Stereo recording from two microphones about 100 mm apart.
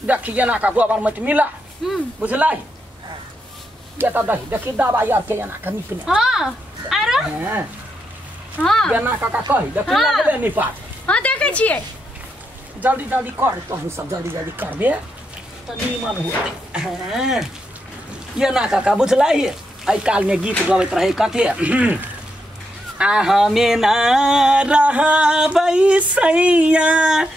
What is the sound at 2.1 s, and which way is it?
Speech, 15° right (ahead or behind).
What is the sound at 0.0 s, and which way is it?
Speech, 15° right (ahead or behind).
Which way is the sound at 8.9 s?
20° right (ahead or behind).